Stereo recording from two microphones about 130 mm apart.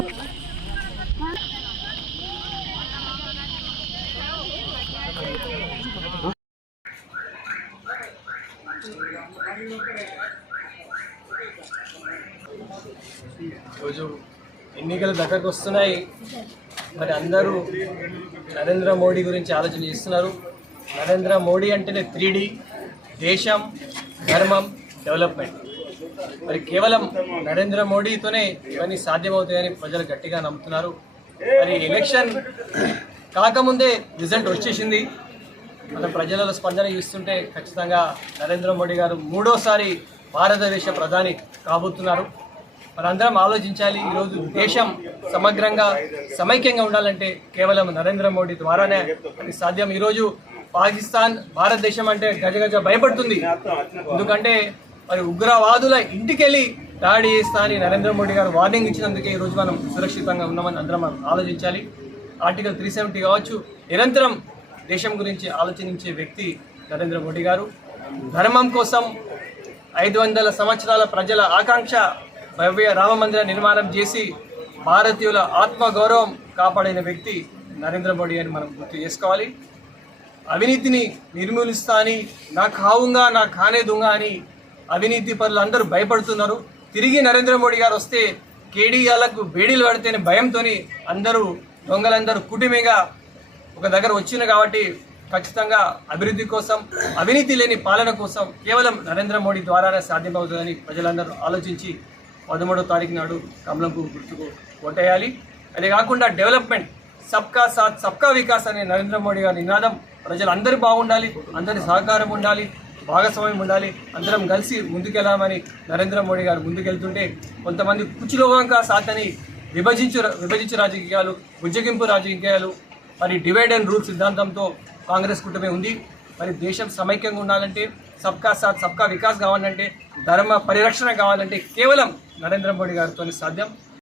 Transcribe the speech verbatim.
రోజు ఎన్నికలు దగ్గరకు వస్తున్నాయి. మరి అందరూ నరేంద్ర మోడీ గురించి ఆలోచన చేస్తున్నారు. నరేంద్ర మోడీ అంటేనే త్రీ డి దేశం, ధర్మం, డెవలప్మెంట్. మరి కేవలం నరేంద్ర మోడీతోనే ఇవన్నీ సాధ్యమవుతాయని ప్రజలు గట్టిగా నమ్ముతున్నారు. మరి ఎలక్షన్ కాకముందే రిజల్ట్ వచ్చేసింది. మన ప్రజల స్పందన చూస్తుంటే ఖచ్చితంగా నరేంద్ర మోడీ గారు మూడోసారి భారతదేశ ప్రధాని కాబోతున్నారు. మనందరం ఆలోచించాలి. ఈరోజు దేశం సమగ్రంగా సమైక్యంగా ఉండాలంటే కేవలం నరేంద్ర మోడీ ద్వారానే అది సాధ్యం. ఈరోజు పాకిస్తాన్ భారతదేశం అంటే గజగజ భయపడుతుంది. ఎందుకంటే మరి ఉగ్రవాదుల ఇంటికెళ్ళి దాడి చేస్తా అని నరేంద్ర మోడీ గారు వార్నింగ్ ఇచ్చినందుకే ఈరోజు మనం సురక్షితంగా ఉన్నామని అందరం ఆలోచించాలి. ఆర్టికల్ త్రీ సెవెంటీ కావచ్చు, నిరంతరం దేశం గురించి ఆలోచించే వ్యక్తి నరేంద్ర మోడీ గారు. ధర్మం కోసం ఐదు వందల సంవత్సరాల ప్రజల ఆకాంక్ష భవ్య రామ మందిర నిర్మాణం చేసి భారతీయుల ఆత్మగౌరవం కాపాడిన వ్యక్తి నరేంద్ర మోడీ అని మనం గుర్తు చేసుకోవాలి. అవినీతిని నిర్మూలిస్తా అని నా కావుంగా నా కానే దుంగ అని అవినీతి పరులు అందరూ భయపడుతున్నారు. తిరిగి నరేంద్ర మోడీ గారు వస్తే కేడీఆర్లకు బేడీలు పడితేనే భయంతో అందరూ దొంగలందరూ కుటుంబేగా ఒక దగ్గర వచ్చిన కాబట్టి ఖచ్చితంగా అభివృద్ధి కోసం, అవినీతి లేని పాలన కోసం కేవలం నరేంద్ర మోడీ ద్వారానే సాధ్యమవుతుందని ప్రజలందరూ ఆలోచించి పదమూడో తారీఖు నాడు కమలం పువ్వు గుర్తుకు ఓటేయాలి. అదే కాకుండా డెవలప్మెంట్, సబ్కా సాత్ సబ్కా వికాస్ అనే నరేంద్ర మోడీ గారి నినాదం ప్రజలందరూ బాగుండాలి, అందరి సహకారం ఉండాలి, భాగస్వామ్యం ఉండాలి, అందరం కలిసి ముందుకెళ్లామని నరేంద్ర మోడీ గారు ముందుకెళ్తుంటే కొంతమంది కుచిలోకంగా సాతని విభజించు విభజించు రాజకీయాలు, బుజ్జగింపు రాజకీయాలు, మరి డివైడ్ అండ్ రూల్ సిద్ధాంతంతో కాంగ్రెస్ కుటుంబమే ఉంది. మరి దేశం సమైక్యంగా ఉండాలంటే, సబ్కా సాత్ సబ్కా వికాస్ కావాలంటే, ధర్మ పరిరక్షణ కావాలంటే కేవలం నరేంద్ర మోడీ గారితో సాధ్యం.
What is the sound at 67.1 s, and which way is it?
A man's voice, centre (ahead or behind).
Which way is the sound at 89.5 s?
35° right (ahead or behind).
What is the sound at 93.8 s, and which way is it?
A man's voice, 10° right (ahead or behind).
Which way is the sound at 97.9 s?
10° right (ahead or behind).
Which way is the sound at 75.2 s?
5° right (ahead or behind).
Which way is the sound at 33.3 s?
10° right (ahead or behind).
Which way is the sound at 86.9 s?
35° right (ahead or behind).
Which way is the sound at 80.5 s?
35° right (ahead or behind).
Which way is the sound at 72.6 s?
Centre (ahead or behind).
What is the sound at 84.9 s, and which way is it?
Speech, 35° right (ahead or behind).